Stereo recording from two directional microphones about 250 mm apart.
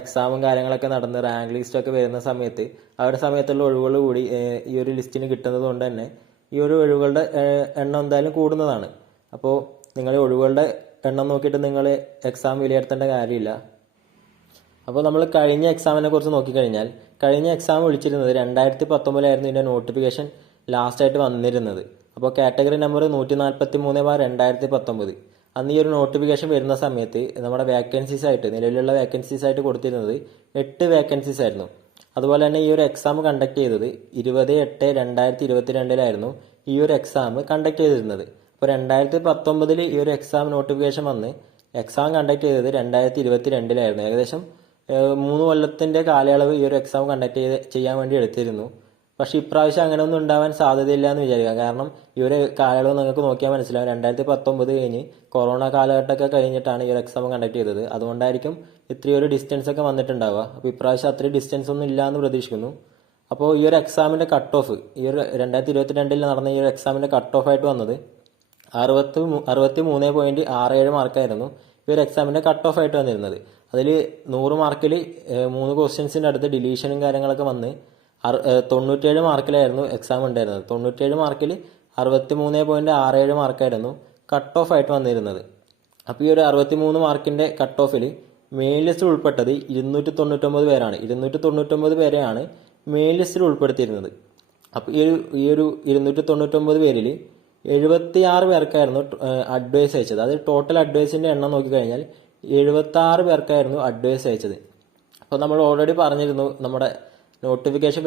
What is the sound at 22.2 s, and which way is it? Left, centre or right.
Speech, centre.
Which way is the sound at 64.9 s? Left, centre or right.
Centre.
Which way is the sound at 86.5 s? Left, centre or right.
Centre.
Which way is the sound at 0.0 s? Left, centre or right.
Centre.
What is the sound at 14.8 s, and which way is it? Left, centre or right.
Speech, right.